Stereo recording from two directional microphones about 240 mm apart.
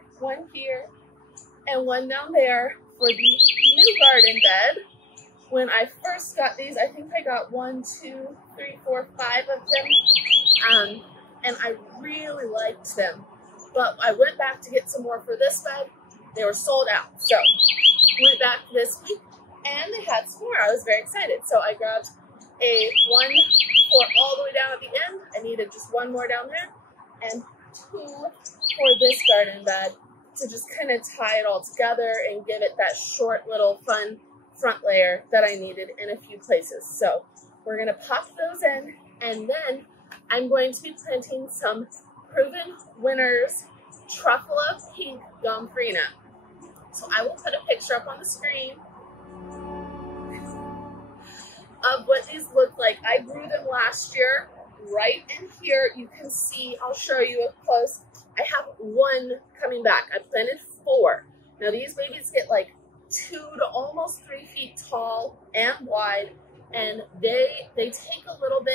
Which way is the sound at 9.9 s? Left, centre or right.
Centre.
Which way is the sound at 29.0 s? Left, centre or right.
Centre.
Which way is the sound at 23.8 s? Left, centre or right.
Centre.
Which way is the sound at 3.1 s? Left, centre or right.
Right.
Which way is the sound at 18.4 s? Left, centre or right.
Centre.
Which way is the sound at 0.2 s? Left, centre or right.
Centre.